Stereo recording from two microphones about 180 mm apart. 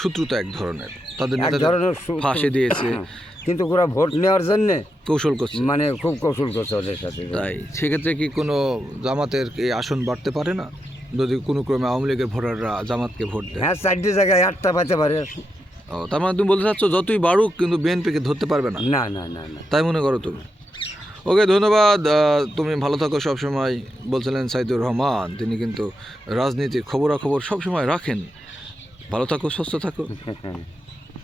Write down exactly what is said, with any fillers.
শত্রুতা এক ধরনের, তাদের এক ধরনের ফাঁসি দিয়েছে, কিন্তু ওরা ভোট নেওয়ার জন্যে কৌশল করছে, মানে খুব কৌশল করছে ওদের সাথে। তাই সেক্ষেত্রে কি কোনো জামাতের এই আসন বাড়তে পারে না যদি কোনো ক্রমে আওয়ামী লীগের ভোটাররা জামাতকে ভোট দেয়? হ্যাঁ, চারটে জায়গায় আটটা পাইতে পারে। ও, তার মানে তুমি বলতে চাচ্ছ যতই বাড়ুক কিন্তু বিএনপিকে ধরতে পারবে না? না না না না, তাই মনে করো তুমি? ওকে, ধন্যবাদ, তুমি ভালো থাকো সবসময়। বলছিলেন সাইদুর রহমান, তিনি কিন্তু রাজনীতির খবরাখবর সবসময় রাখেন। ভালো থাকো, সুস্থ থাকো।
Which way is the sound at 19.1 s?
20° left (ahead or behind).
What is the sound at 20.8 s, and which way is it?
Speech, 30° left (ahead or behind).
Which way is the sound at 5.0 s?
5° left (ahead or behind).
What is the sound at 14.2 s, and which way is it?
Speech, 35° left (ahead or behind).